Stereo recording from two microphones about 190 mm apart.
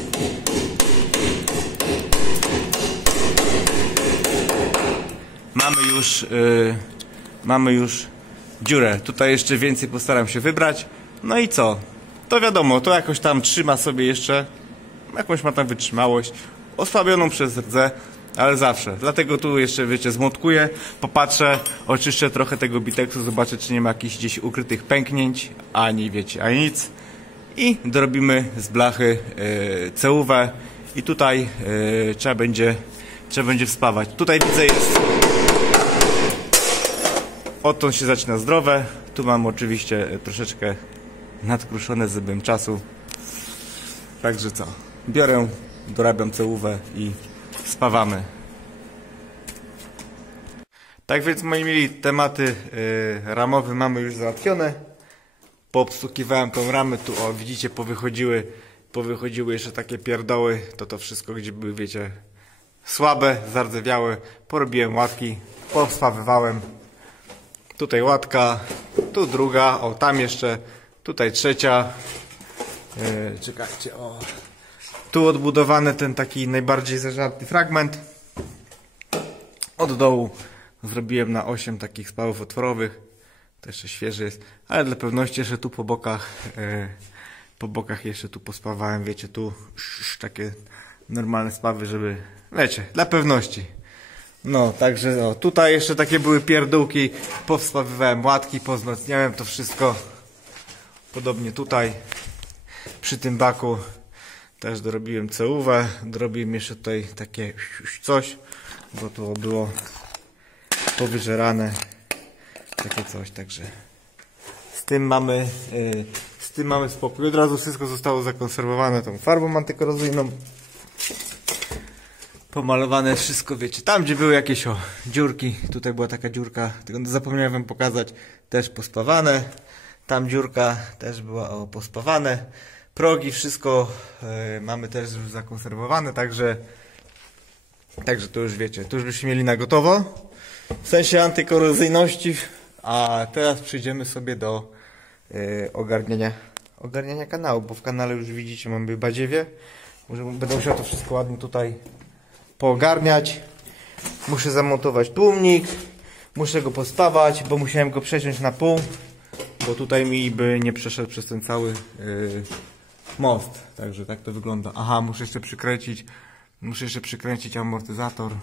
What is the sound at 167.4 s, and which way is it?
Speech, 10° left (ahead or behind).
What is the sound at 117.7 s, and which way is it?
Speech, centre (ahead or behind).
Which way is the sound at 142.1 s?
Centre (ahead or behind).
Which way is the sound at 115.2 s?
30° left (ahead or behind).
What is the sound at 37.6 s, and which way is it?
Speech, 5° right (ahead or behind).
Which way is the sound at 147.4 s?
5° right (ahead or behind).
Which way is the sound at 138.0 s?
10° right (ahead or behind).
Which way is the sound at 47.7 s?
Centre (ahead or behind).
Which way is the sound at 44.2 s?
15° right (ahead or behind).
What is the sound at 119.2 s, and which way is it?
Speech, 15° left (ahead or behind).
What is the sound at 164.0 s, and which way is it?
A man's voice, 30° left (ahead or behind).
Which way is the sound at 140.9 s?
15° right (ahead or behind).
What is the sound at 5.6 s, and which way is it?
A man's voice, 10° right (ahead or behind).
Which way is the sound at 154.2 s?
Centre (ahead or behind).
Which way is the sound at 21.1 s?
5° left (ahead or behind).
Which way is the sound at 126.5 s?
15° right (ahead or behind).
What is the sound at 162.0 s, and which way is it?
Speech, 25° left (ahead or behind).